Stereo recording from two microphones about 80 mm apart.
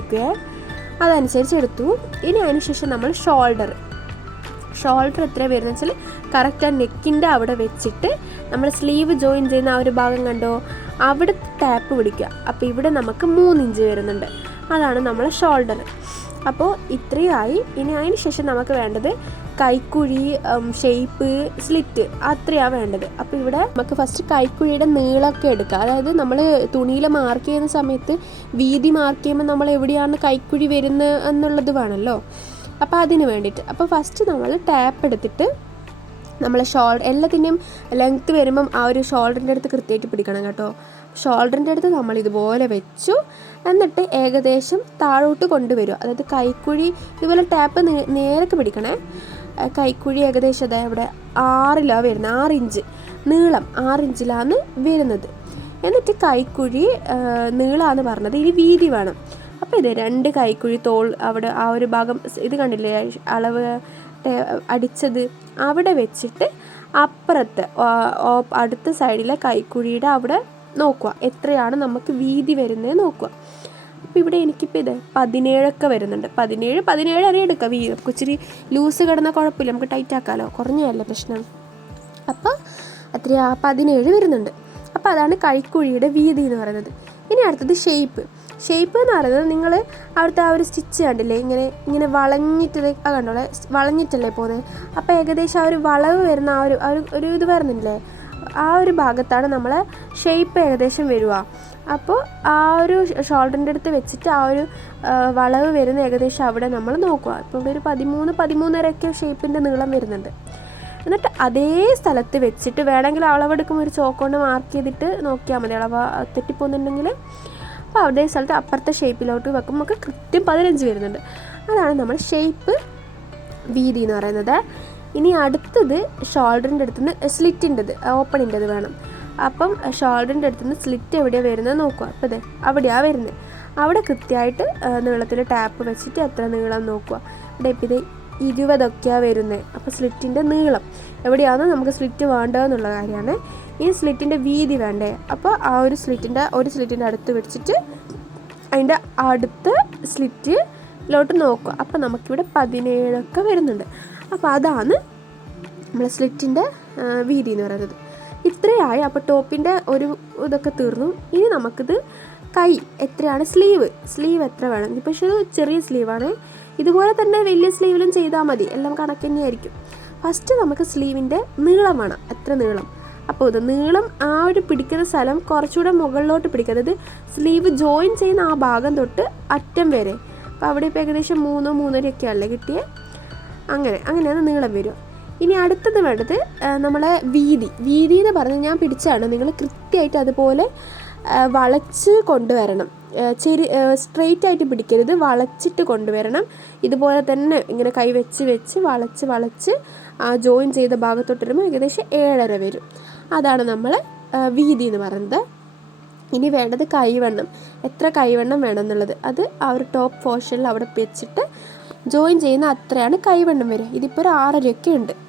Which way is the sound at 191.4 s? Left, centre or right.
Right.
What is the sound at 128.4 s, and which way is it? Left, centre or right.
Speech, right.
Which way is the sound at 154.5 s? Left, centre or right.
Right.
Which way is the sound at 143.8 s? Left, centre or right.
Right.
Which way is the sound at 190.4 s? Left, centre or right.
Right.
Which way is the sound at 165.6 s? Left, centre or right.
Right.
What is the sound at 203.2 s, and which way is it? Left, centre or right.
A woman's voice, right.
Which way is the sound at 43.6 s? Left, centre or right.
Right.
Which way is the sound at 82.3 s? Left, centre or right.
Right.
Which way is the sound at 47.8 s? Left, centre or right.
Right.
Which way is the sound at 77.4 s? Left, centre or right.
Right.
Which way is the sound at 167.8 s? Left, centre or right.
Right.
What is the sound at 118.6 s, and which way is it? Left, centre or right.
Speech, right.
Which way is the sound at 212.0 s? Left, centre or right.
Right.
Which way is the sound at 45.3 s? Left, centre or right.
Right.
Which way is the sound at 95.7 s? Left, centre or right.
Right.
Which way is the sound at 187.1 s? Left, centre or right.
Right.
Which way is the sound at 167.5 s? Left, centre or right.
Right.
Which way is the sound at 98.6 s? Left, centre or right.
Right.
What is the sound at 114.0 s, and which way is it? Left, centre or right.
A woman's voice, centre.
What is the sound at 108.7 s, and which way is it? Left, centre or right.
A woman's voice, right.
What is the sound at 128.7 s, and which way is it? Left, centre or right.
Speech, right.